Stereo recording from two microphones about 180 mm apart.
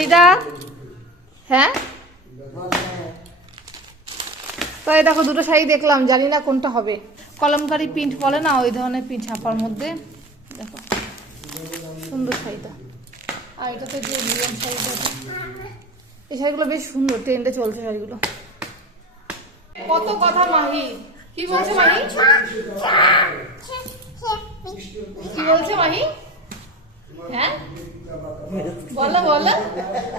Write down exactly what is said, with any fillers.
এটা হ্যাঁ তাই দেখো দুটো শাড়ি দেখলাম, জানি না কোনটা হবে। কলমকারি প্রিন্ট বলে না, ওই ধরনের প্রিন্ট ছাপার মধ্যে দেখো সুন্দর শাড়িটা। আর এটাতে যে ডিজাইন শাড়িটা, এই শাড়িগুলো বেশ সুন্দর, ট্রেন্ডে চলছে শাড়িগুলো। কত কথা মাহি, কি বলছে মাহি, কি বলছে মাহি, হ্যাঁ বলো বলো।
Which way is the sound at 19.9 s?
35° right (ahead or behind).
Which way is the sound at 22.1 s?
25° left (ahead or behind).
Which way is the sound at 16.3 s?
20° right (ahead or behind).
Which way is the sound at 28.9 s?
35° right (ahead or behind).